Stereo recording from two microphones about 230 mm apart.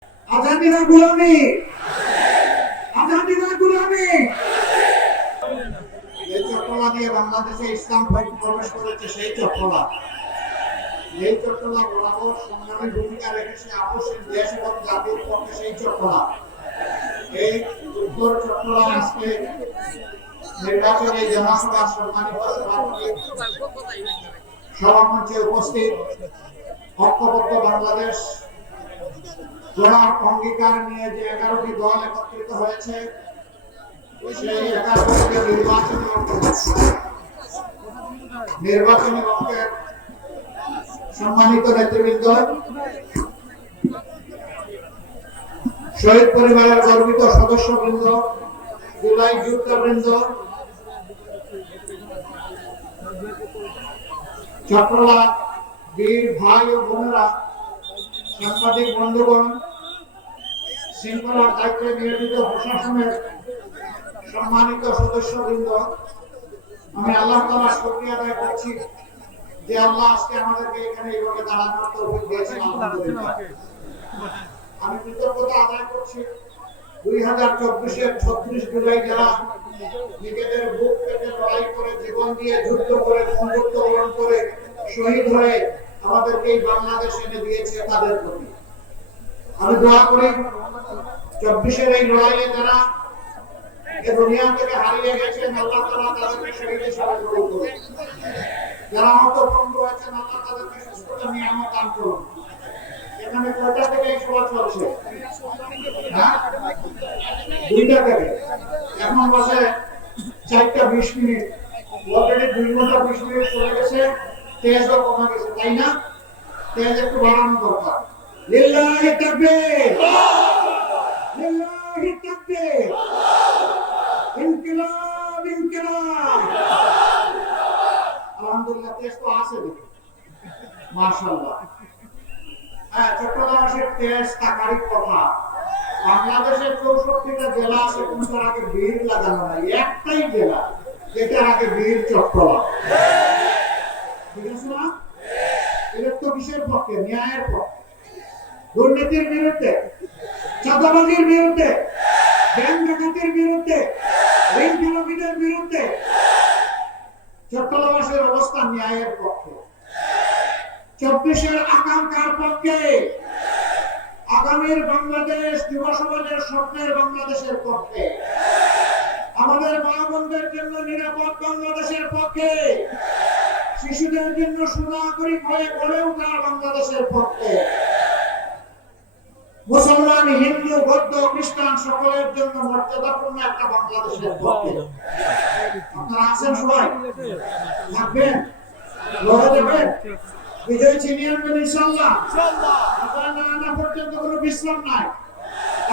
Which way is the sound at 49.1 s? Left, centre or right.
Left.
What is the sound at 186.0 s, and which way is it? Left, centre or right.
Speech, left.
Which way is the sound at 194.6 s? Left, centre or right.
Left.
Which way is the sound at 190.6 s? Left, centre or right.
Left.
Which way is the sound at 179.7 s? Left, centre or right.
Left.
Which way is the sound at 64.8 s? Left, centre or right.
Left.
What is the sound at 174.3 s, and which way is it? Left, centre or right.
Speech, left.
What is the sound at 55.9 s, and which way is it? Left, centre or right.
A man's voice, left.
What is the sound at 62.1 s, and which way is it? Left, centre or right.
A man's voice, left.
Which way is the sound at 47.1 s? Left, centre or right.
Left.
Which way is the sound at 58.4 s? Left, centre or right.
Left.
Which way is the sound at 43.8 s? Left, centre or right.
Right.